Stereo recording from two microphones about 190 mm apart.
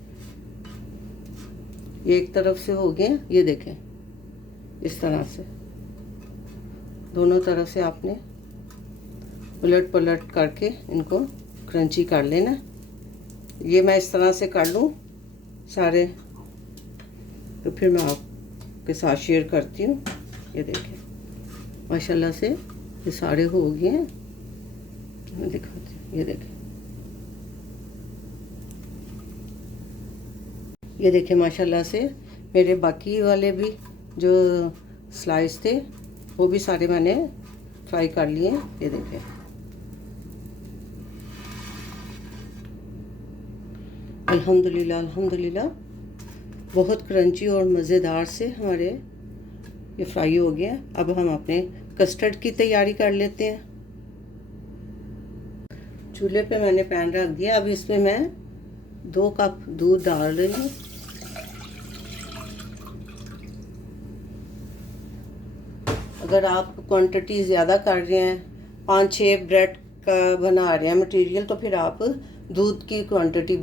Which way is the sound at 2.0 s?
60° left (ahead or behind).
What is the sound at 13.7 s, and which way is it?
Speech, 55° left (ahead or behind).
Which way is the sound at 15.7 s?
60° left (ahead or behind).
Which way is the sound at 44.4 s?
35° left (ahead or behind).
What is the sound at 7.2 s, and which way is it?
Speech, 55° left (ahead or behind).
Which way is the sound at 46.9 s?
40° left (ahead or behind).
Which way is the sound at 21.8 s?
50° left (ahead or behind).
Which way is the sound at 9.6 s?
60° left (ahead or behind).